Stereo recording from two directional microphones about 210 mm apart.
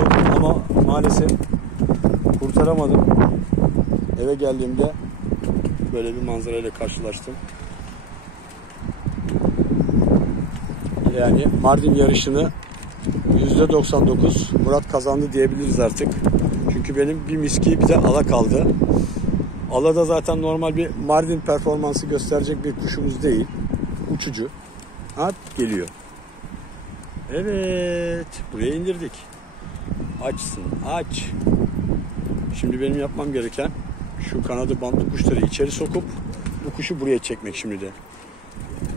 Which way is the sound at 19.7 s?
Centre (ahead or behind).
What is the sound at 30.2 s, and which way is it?
Speech, 5° left (ahead or behind).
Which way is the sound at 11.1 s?
25° right (ahead or behind).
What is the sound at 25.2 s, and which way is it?
Speech, 10° right (ahead or behind).